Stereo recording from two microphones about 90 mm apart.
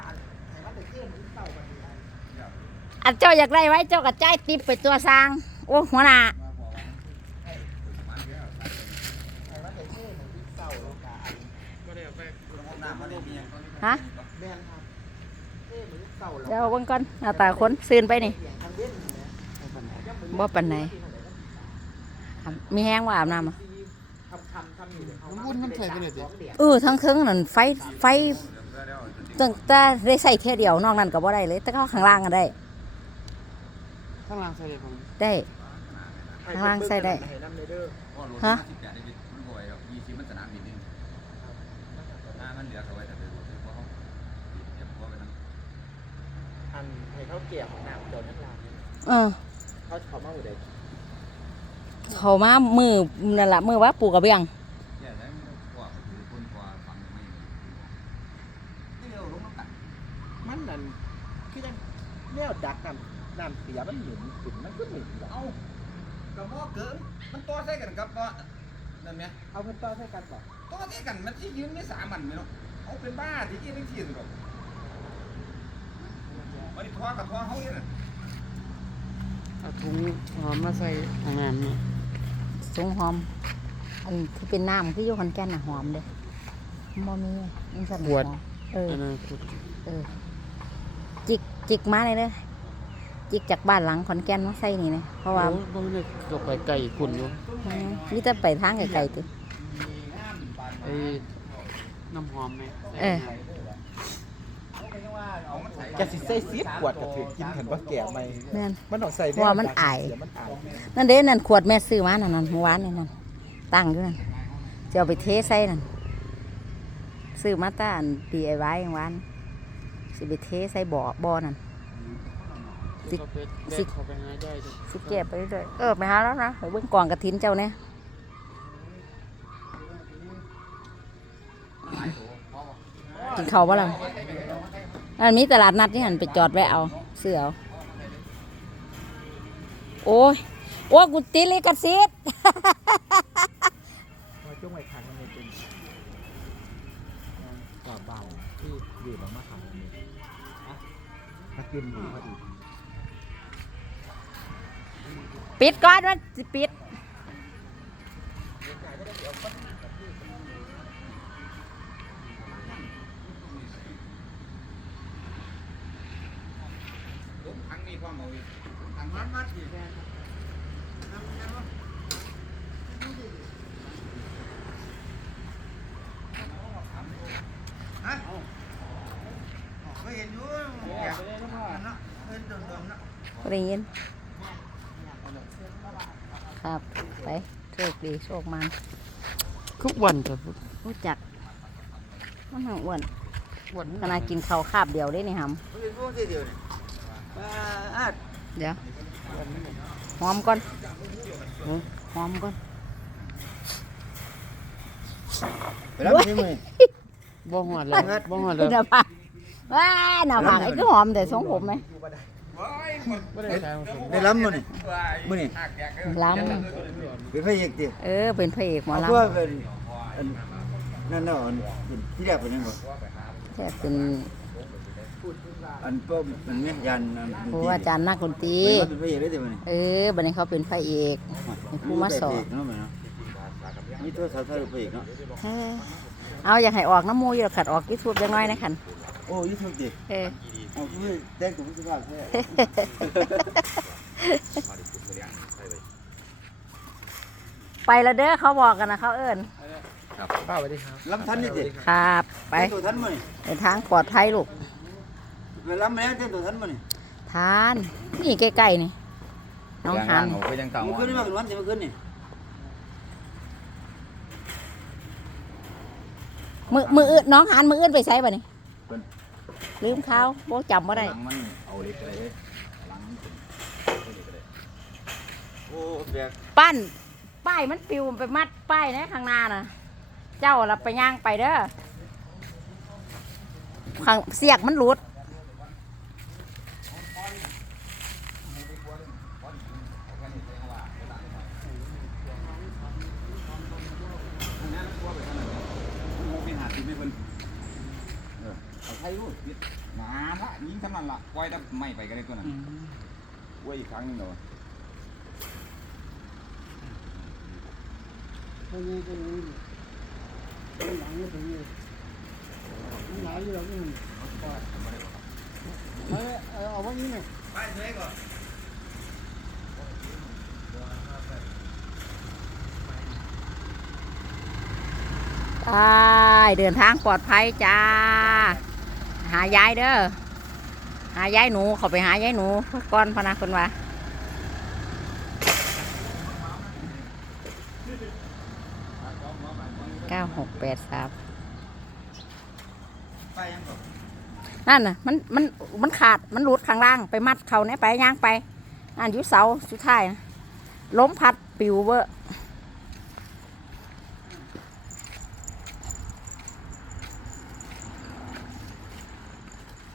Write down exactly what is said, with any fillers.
อันเจ้าอยากได้ไว้เจ้าก็จ่ายติ๊บไปตัวสร้างโอ้หัวหน้าฮะเดี๋ยวเบิ่งก่อนหน้าตาคนซื่นไปนี่บ่ปานไหนมีแห้งว่าอาบน้ำอ่ะเออทั้งเทิงนั่นไฟไฟตั้งแต่ได้ใส่เท่เดียวนอกนั้นก็บ่ได้เลยแต่ก็ข้างล่างก็ได้ข้างล่างใส่ได้ผมได้ข้างล่างใส่ได้ฮะอันให้เขาเกี่ยวของน้ำเดินทั้งล่างเออเขาเขามาอยู่ไหนเขามามือนั่นแหละมือว่าปูกระเบียงมันนั่นคือยังแนวดักกันน้ำเสียมันหนุนขุ่นมันก็หนุนเอากระบอกเกินมันต่อใส่กันกับว่านั่นไหมเอาเป็นต่อใส่กันป่ะต่อใส่กันมันที่ยืนไม่สามันไหมเนาะเอาเป็นบ้าที่ยี่ไม่เที่ยงหรอกวันนี้ทอกับทอเขาเนี่ยเอาถุงหอมมาใส่ทางน้ำเนี่ยถุงหอมอันที่เป็นน้ำที่อยู่ขอนแก่นน่ะหอมเลยบ่มีมันสั่นขวดเออเออจิกจิกมาเลยเลยจิกจากบ้านหลังขอนแก่นมาใส่นี่เลยเพราะว่าบ่ได้ตกไปไก่ขุ่นอยู่นี่จะไปทางไก่ๆติไอ้น้ำหอมไหมเออแกสิใส่ซีดขวดก็ถือกินเห็นว่าแก่ไหมมันต้องใส่ว่ามันอายนั่นเด้นั่นขวดแม่ซื้อมานั่นนั่นเมื่อวานนี่นั่นตั้งด้วยนั่นจะเอาไปเทใส่นั่นซื้อมาตั้งปีไอ้ไว้ยังวันสิไปเทใส่บ่อบ่อนั่นสิสิสิเก็บไปเรื่อยเออไปหาแล้วนะไปเบื้องกองกระถินเจ้าเนี่ยกินข้าวบ่ล่ะอันนี้ตลาดนัดที่หันไปจอดแวะเอาเสื้อเอาโอ้ยโอ้กูตีลิกระซิบช่วงไอ้ขันมันเป็นกระเบาที่อยู่หลังมาขันมันถ้ากินอยู่พอดีปิดก่อนมันสิปิดความเอาอีกทางมัดมัดอีกแค่น้ำน้ำน้ำฮะก็เห็นอยู่อยากเนาะเห็นดมๆเนาะได้ยินครับไปโชคดีโชคมันทุกวันจะรู้จัก มันหางอ้วนขนาดกินข้าวคาบเดียวได้นี่ฮัมเดี๋ยวหอมก่อนหอมก่อนบ่หอดเลยบ่หอดเลยว้าหน้าผากไอ้ก็หอมแต่ทรงผมไหมได้ล้ำมั้ยนี่มื้อนี่ล้ำเป็นพระเอกดิเออเป็นพระเอกหมอล้ำว่าเป็นนั่นเนาะที่แรกเป็นยังไงแรกเป็นอันป้อมมันเนี่ยยันผู้อาจารย์นักดนตรีเป็นพระเอกได้ไหมเออบัดนี้เขาเป็นพระเอกผู้มาสอนนี่ตัวสาวไทยพระเอกเนาะเอาอยากให้ออกน้ำมูอยากขัดออกยูทูบยังไงนะขันโอ้ยูทูบดิเออเอาคือแจ้งกับผู้สื่อข่าวใช่ไปแล้วเด้อเขาบอกกันนะเขาเอิญครับป้าสวัสดีครับลำทันนี่ดิครับไปตัวทันมั้ยในทางปลอดภัยลูกไปลำแม่เจ้าตัวทันมั้ยทานนี่ใกล้ๆนี่น้องหันไปยังเก่ามันขึ้นได้มาเป็นวันจะมาขึ้นนี่มือมือน้องหันมืออื่นไปใช้ป่ะนี่ลืมเขาโบจำว่าได้ปั้นป้ายมันปิวไปมัดป้ายนะข้างหน้าน่ะเจ้าเราไปย่างไปเด้อข้างเสียกมันหลุดใช่รู้นานละยิงทั้งนั้นละไว้ดับไม่ไปกันเลยตัวนั้นไว้อีกครั้งนึงเนาะตรงนี้ตรงนี้ตรงหลังนี่ตรงนี้ตรงไหนอยู่แล้วนี่เฮ้ยเอาไว้นี่หน่อยไปเฉยก่อนไปเดินทางปลอดภัยจ้าหายายเด้อหายายหนูเขาไปหายายหนูก้อนพนาคนว่าเก้าหกแปดสามนั่นน่ะมันมันมันขาดมันหลุดข้างล่างไปมัดเขาเนี่ยไปย่างไปนั่นยุเสาสุดท้ายล้มพัดปิวเบอร์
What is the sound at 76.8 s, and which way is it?
Speech, 10° left (ahead or behind).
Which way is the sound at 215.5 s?
15° left (ahead or behind).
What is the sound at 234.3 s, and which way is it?
Speech, 15° left (ahead or behind).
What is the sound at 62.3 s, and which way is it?
Vehicle, 30° left (ahead or behind).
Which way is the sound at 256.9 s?
40° left (ahead or behind).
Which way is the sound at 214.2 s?
5° right (ahead or behind).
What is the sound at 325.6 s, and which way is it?
Speech, 40° left (ahead or behind).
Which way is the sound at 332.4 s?
20° left (ahead or behind).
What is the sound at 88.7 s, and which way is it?
Speech, 30° left (ahead or behind).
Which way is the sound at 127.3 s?
35° left (ahead or behind).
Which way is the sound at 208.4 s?
25° left (ahead or behind).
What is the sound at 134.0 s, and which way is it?
Music, centre (ahead or behind).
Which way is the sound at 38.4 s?
35° left (ahead or behind).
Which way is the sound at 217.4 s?
30° left (ahead or behind).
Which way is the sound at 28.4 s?
10° left (ahead or behind).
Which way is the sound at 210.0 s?
45° left (ahead or behind).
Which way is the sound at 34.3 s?
30° left (ahead or behind).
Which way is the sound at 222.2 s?
30° left (ahead or behind).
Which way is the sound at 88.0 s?
45° left (ahead or behind).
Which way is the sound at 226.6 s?
20° left (ahead or behind).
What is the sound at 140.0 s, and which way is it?
Speech, 65° left (ahead or behind).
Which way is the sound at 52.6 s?
75° left (ahead or behind).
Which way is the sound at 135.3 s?
55° left (ahead or behind).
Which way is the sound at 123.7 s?
45° left (ahead or behind).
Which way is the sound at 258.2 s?
50° left (ahead or behind).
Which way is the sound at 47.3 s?
10° left (ahead or behind).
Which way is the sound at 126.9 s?
25° left (ahead or behind).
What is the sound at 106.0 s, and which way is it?
A woman's voice, 30° left (ahead or behind).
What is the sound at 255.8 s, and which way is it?
Speech, 25° left (ahead or behind).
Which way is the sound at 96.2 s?
15° left (ahead or behind).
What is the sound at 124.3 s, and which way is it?
Speech, 5° left (ahead or behind).